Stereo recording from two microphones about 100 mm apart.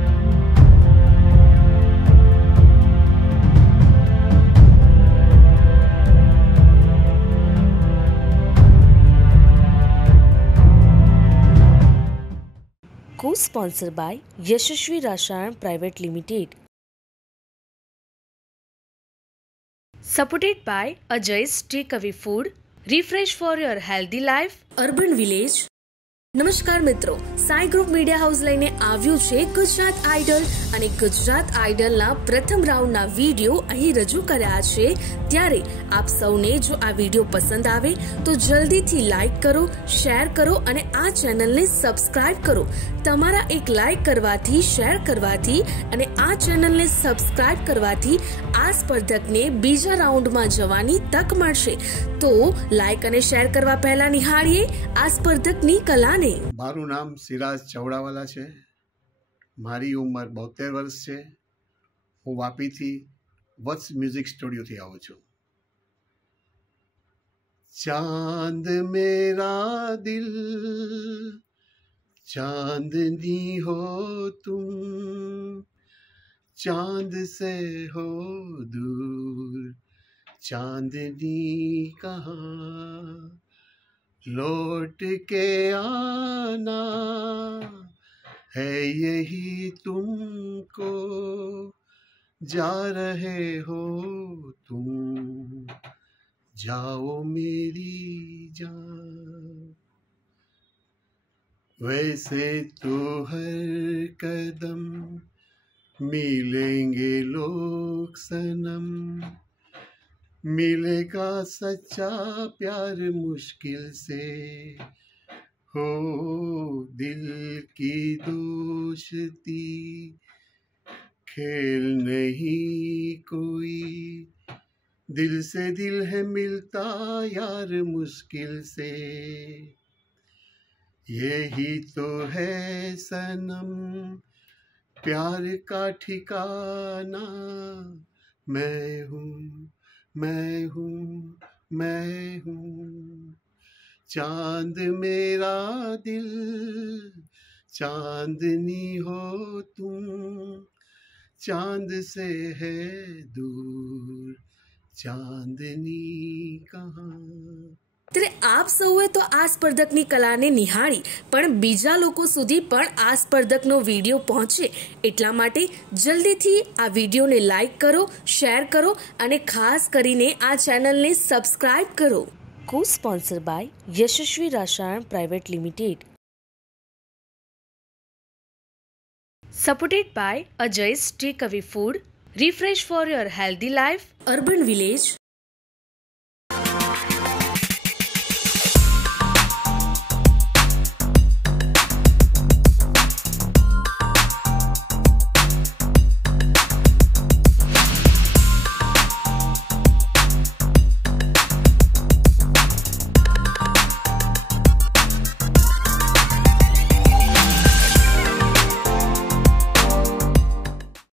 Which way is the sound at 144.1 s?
10° right (ahead or behind).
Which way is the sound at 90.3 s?
30° right (ahead or behind).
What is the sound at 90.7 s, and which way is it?
Mantra, 10° right (ahead or behind).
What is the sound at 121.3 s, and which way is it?
Mantra, 15° left (ahead or behind).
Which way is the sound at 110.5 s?
Centre (ahead or behind).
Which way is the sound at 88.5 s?
Centre (ahead or behind).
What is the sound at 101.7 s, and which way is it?
Mantra, 20° right (ahead or behind).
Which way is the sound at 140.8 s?
5° right (ahead or behind).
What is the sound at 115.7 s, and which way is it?
Mantra, 5° left (ahead or behind).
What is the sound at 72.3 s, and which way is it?
Mantra, 10° right (ahead or behind).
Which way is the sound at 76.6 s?
Centre (ahead or behind).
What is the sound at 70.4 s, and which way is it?
Humming, 10° right (ahead or behind).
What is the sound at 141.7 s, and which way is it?
Mantra, centre (ahead or behind).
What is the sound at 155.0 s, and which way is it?
Mantra, 10° right (ahead or behind).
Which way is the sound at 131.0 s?
10° right (ahead or behind).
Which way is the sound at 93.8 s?
5° left (ahead or behind).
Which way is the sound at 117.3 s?
5° left (ahead or behind).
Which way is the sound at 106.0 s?
15° right (ahead or behind).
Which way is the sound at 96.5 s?
25° right (ahead or behind).